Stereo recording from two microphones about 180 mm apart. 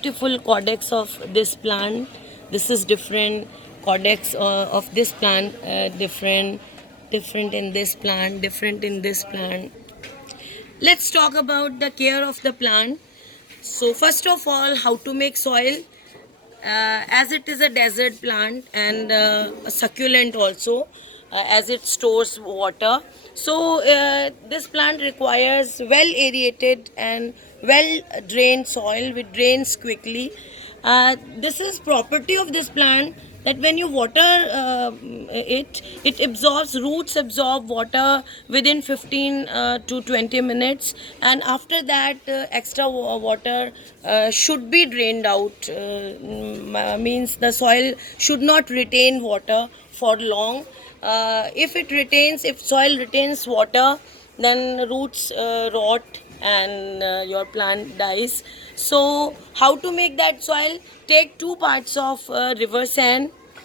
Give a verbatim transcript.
Beautiful codex of this plant. This is different codex uh, of this plant, uh, different different in this plant, different in this plant. Let's talk about the care of the plant. So first of all, how to make soil. Uh, as it is a desert plant and uh, a succulent also, uh, as it stores water, so uh, this plant requires well aerated and well drained soil which drains quickly. Uh, this is property of this plant that when you water uh, it, it absorbs, roots absorb water within fifteen uh, to twenty minutes, and after that uh, extra water uh, should be drained out, uh, means the soil should not retain water for long. Uh, if it retains, if soil retains water, then roots uh, rot and uh, your plant dies. So how to make that soil? Take two parts of uh, river sand,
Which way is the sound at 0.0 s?
30° left (ahead or behind).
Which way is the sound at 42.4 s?
50° left (ahead or behind).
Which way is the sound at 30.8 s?
30° left (ahead or behind).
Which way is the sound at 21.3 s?
35° left (ahead or behind).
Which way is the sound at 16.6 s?
75° left (ahead or behind).